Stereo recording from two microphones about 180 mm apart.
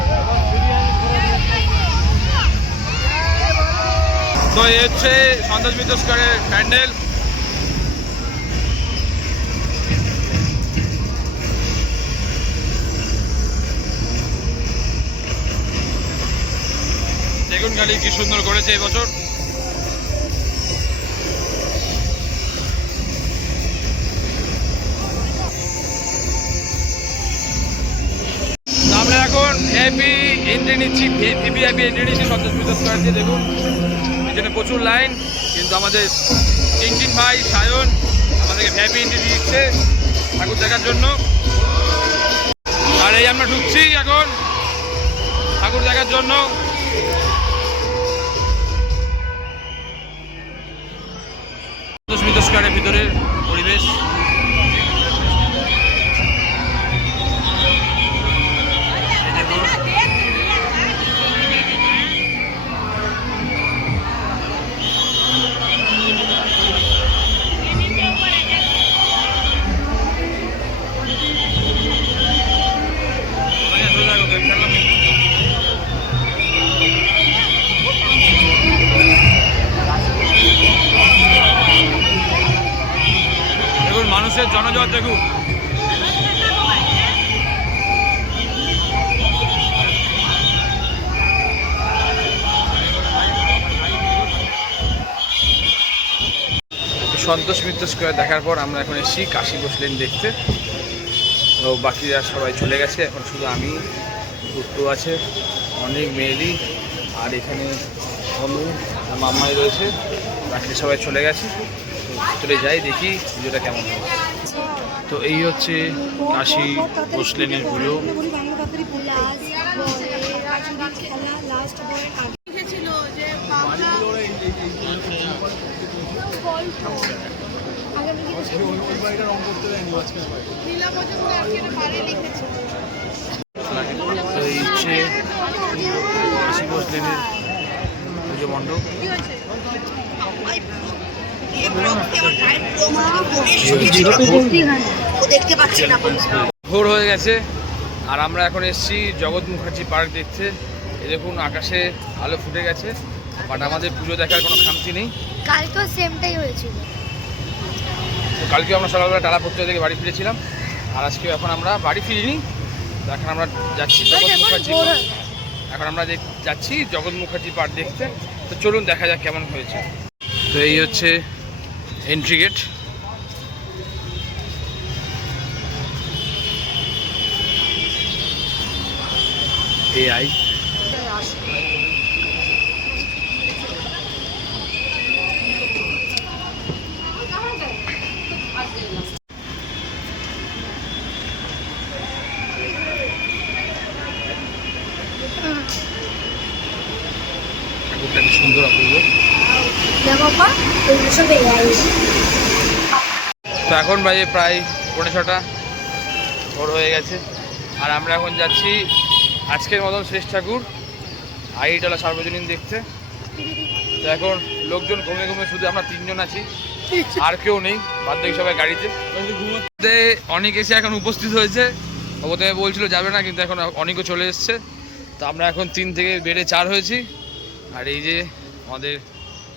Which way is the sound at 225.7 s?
5° right (ahead or behind).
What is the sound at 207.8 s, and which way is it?
Speech, 5° left (ahead or behind).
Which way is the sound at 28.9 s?
5° right (ahead or behind).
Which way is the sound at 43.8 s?
5° right (ahead or behind).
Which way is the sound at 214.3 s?
10° left (ahead or behind).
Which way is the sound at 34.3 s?
10° right (ahead or behind).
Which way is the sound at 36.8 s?
5° right (ahead or behind).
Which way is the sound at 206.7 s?
5° left (ahead or behind).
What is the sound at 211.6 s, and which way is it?
Speech, 5° left (ahead or behind).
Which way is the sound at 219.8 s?
15° right (ahead or behind).